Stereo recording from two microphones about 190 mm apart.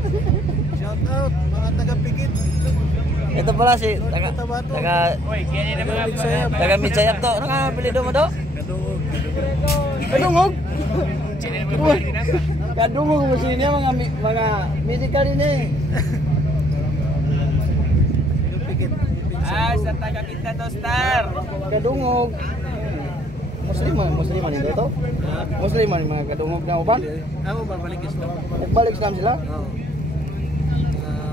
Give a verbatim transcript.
Shout out mga taga-Pigit. Ito pala si taga taga taga Midsayak to. Ano nga apelyido mo do? Kadungog. Kadungog. Kadungog mo sini mga mga medical ini. Ah, sa taga Mindanao Star. Kadungog. Musliman, Musliman itu to? Musliman mga kadungog na uban? Amo balik Islam. Balik Islam sila? Oo.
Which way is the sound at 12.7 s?
25° right (ahead or behind).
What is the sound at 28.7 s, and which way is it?
Speech, 30° right (ahead or behind).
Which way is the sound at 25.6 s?
30° right (ahead or behind).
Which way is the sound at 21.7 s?
30° right (ahead or behind).